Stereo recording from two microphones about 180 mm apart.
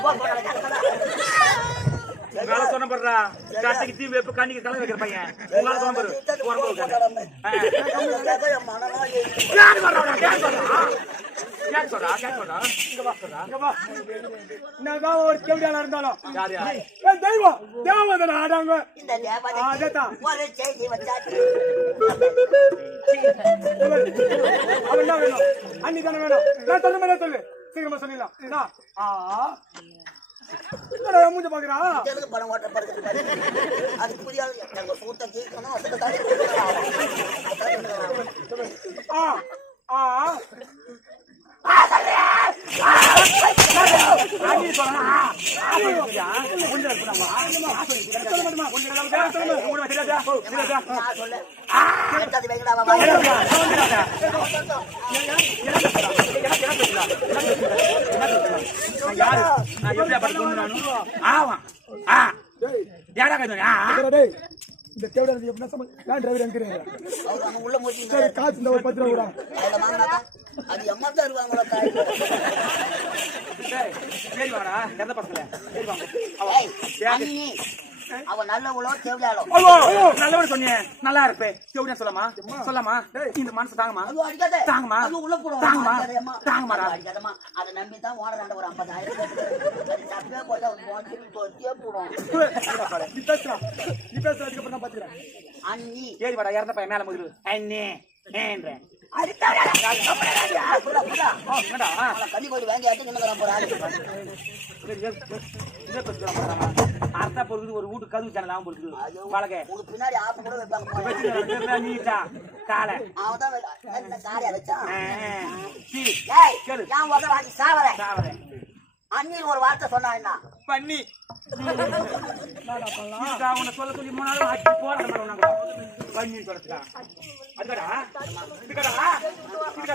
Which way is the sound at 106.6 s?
20° right (ahead or behind).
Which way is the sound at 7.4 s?
Centre (ahead or behind).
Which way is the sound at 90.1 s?
25° left (ahead or behind).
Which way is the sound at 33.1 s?
40° left (ahead or behind).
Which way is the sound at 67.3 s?
60° left (ahead or behind).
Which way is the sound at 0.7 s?
Centre (ahead or behind).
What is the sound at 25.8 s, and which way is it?
A man's voice, 15° right (ahead or behind).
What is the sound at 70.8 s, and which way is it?
Speech, 60° left (ahead or behind).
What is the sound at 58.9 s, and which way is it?
Speech, 25° left (ahead or behind).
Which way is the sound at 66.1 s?
40° left (ahead or behind).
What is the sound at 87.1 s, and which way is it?
A man's voice, 30° left (ahead or behind).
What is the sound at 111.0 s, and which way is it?
A man's voice, centre (ahead or behind).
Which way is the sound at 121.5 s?
10° left (ahead or behind).